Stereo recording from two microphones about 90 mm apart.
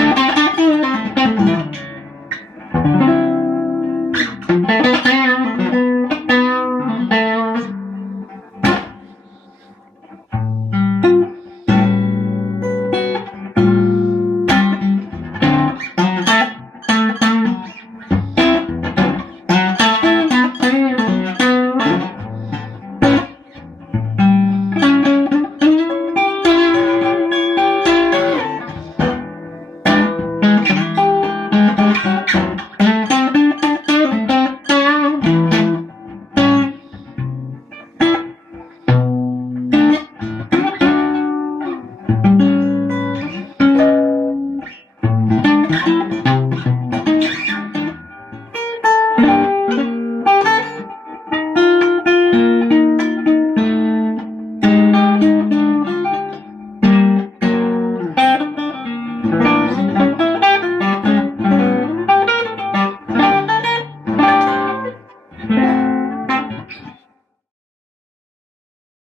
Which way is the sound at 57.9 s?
5° left (ahead or behind).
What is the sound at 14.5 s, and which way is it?
Music, 20° left (ahead or behind).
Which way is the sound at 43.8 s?
20° left (ahead or behind).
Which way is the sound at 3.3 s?
25° left (ahead or behind).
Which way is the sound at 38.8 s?
15° left (ahead or behind).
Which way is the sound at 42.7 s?
15° left (ahead or behind).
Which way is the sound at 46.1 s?
20° left (ahead or behind).